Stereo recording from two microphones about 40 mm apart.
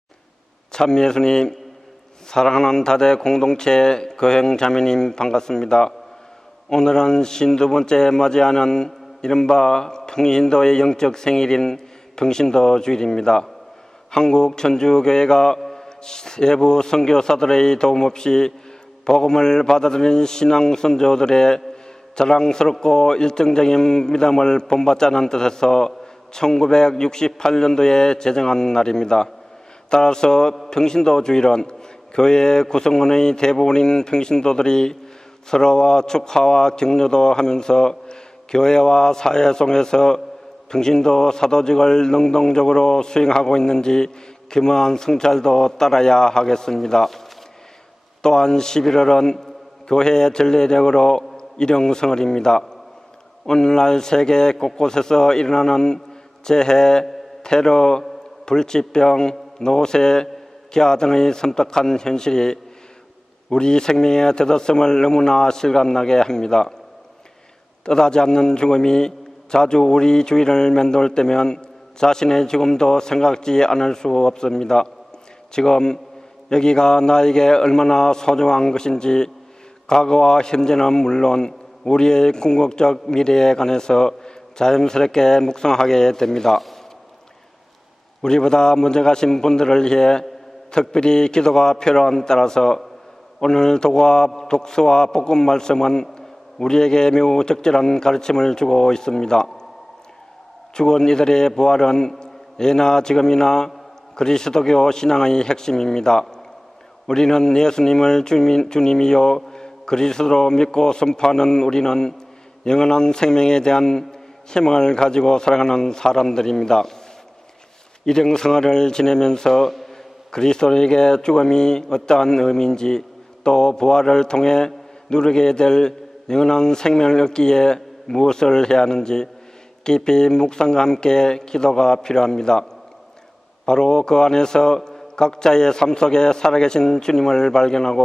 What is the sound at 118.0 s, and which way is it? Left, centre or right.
Speech, centre.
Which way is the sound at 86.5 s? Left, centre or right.
Centre.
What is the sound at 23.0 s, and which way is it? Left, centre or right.
A man's voice, centre.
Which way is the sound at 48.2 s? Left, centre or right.
Centre.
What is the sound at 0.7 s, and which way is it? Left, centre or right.
A man's voice, centre.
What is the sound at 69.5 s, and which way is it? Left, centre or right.
A man's voice, centre.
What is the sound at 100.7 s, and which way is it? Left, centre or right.
A man's voice, centre.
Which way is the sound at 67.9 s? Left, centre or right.
Centre.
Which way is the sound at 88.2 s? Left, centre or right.
Centre.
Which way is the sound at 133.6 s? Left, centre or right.
Centre.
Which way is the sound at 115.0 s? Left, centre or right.
Centre.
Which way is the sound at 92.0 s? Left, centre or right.
Centre.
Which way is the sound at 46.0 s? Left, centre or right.
Centre.